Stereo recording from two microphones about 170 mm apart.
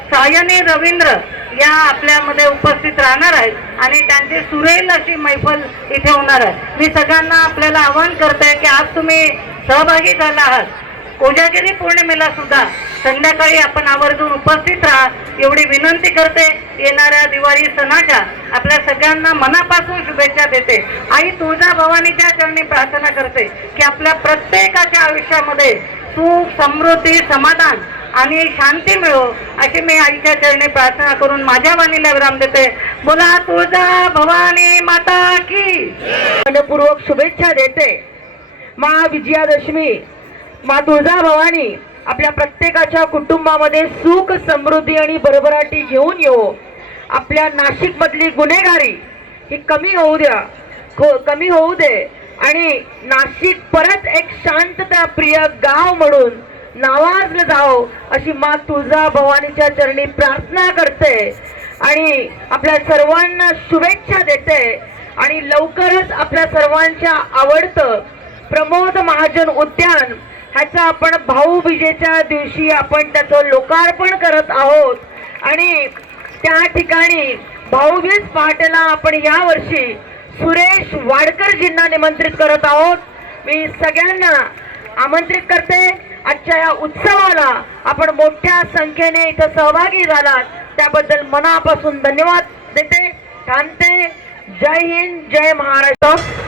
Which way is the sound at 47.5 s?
20° left (ahead or behind).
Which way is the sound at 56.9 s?
15° left (ahead or behind).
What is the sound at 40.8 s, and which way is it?
A woman's voice, 15° left (ahead or behind).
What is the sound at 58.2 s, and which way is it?
Speech, 10° left (ahead or behind).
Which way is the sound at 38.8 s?
10° left (ahead or behind).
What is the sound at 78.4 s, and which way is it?
A man's voice, 10° left (ahead or behind).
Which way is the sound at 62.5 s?
15° left (ahead or behind).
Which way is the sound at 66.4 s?
15° left (ahead or behind).